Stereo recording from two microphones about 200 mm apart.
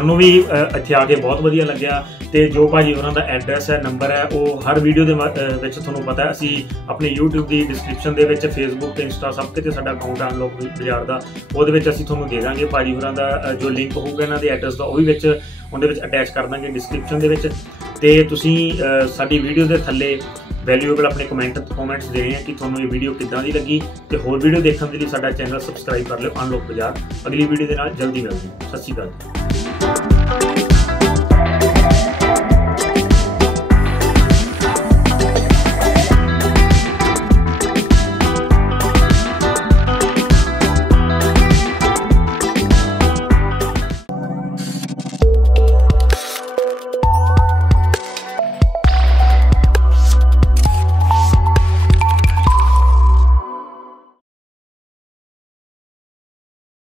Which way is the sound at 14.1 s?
20° left (ahead or behind).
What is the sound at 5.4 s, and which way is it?
Music, centre (ahead or behind).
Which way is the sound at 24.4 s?
15° left (ahead or behind).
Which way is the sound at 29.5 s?
Centre (ahead or behind).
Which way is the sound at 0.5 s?
Centre (ahead or behind).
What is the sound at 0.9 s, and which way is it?
Speech, 10° left (ahead or behind).